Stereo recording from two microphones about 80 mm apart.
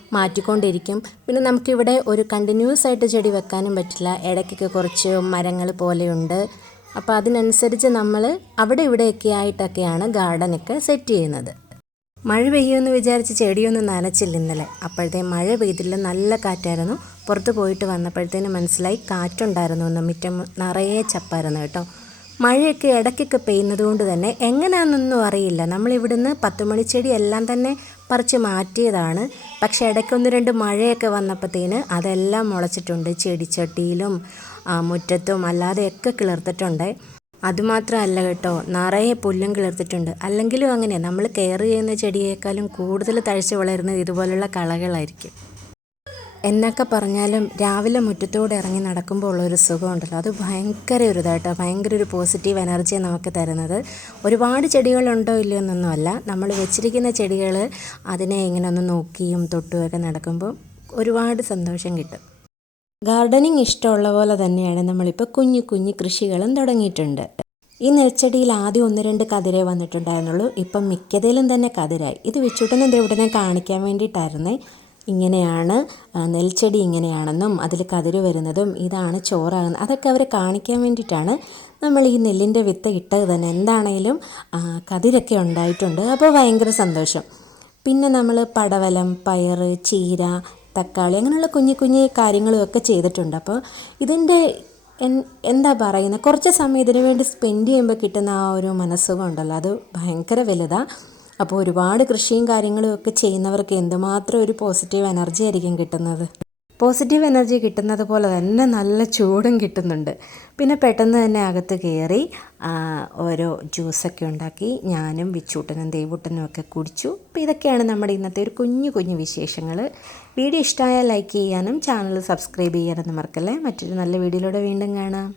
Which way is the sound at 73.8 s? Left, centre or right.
Left.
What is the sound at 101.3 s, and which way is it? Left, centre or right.
Speech, left.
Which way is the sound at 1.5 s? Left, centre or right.
Left.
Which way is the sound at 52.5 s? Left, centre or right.
Left.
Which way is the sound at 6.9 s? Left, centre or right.
Left.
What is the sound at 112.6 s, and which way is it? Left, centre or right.
A woman's voice, left.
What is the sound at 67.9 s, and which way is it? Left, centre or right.
A woman's voice, left.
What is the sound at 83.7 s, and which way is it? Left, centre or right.
A woman's voice, left.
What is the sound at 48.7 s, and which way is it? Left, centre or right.
A woman's voice, left.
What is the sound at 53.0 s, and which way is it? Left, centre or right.
A woman's voice, left.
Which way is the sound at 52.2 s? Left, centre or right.
Left.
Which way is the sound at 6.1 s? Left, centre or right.
Left.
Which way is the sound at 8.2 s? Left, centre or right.
Left.